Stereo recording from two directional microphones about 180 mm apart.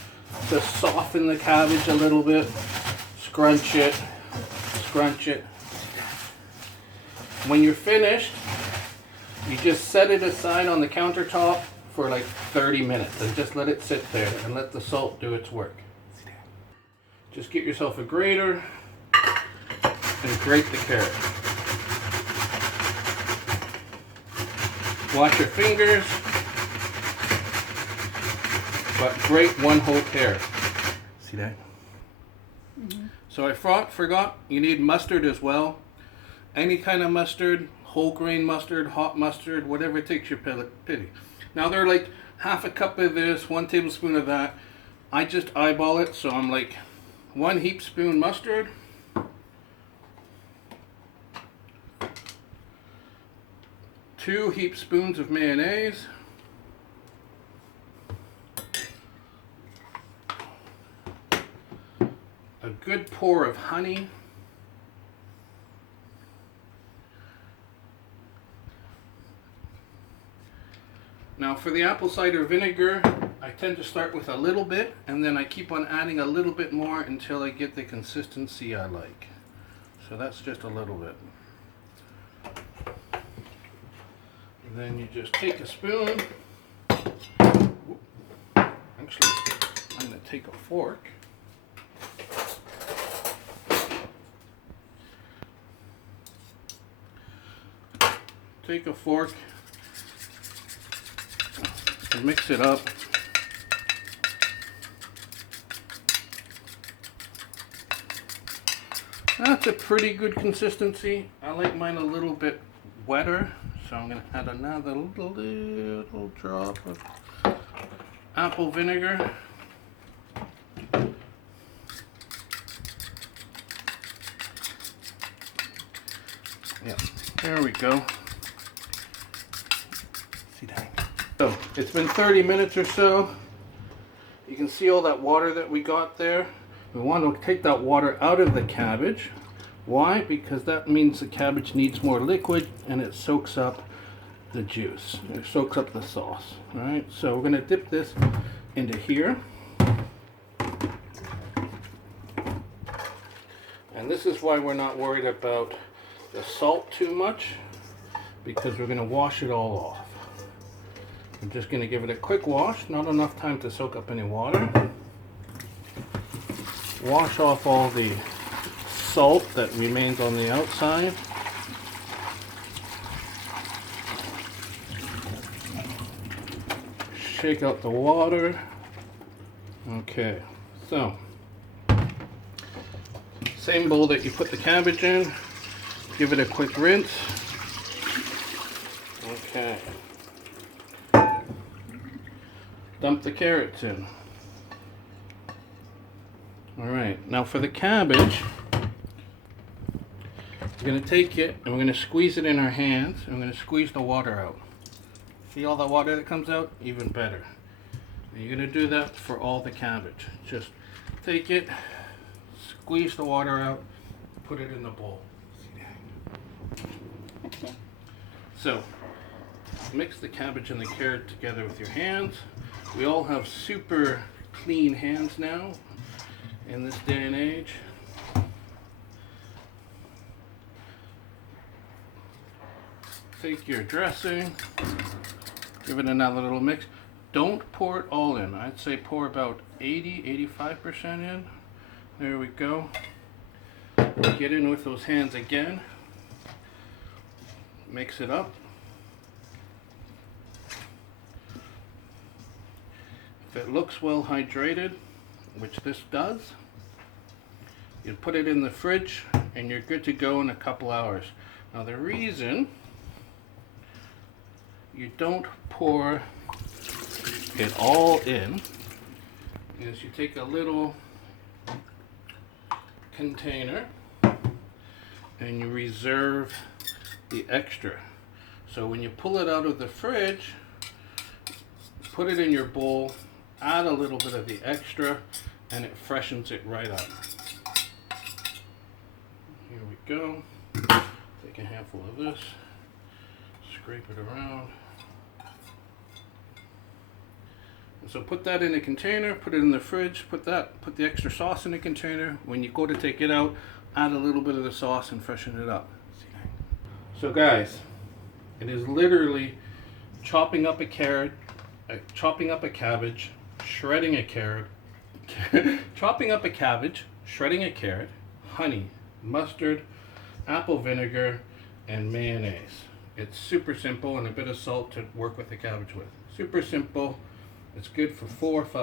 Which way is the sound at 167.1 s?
20° left (ahead or behind).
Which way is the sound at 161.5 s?
20° left (ahead or behind).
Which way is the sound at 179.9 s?
20° left (ahead or behind).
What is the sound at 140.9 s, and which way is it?
Speech, 25° left (ahead or behind).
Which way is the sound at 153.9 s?
20° left (ahead or behind).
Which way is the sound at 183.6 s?
20° left (ahead or behind).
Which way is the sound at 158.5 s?
25° left (ahead or behind).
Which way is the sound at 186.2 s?
15° left (ahead or behind).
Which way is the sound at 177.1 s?
20° left (ahead or behind).